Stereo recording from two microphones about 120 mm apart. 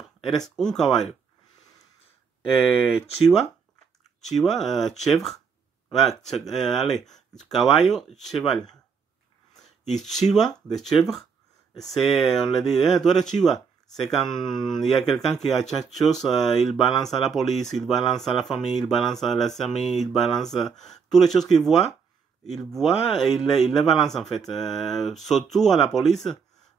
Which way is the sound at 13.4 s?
5° left (ahead or behind).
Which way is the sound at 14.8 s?
5° left (ahead or behind).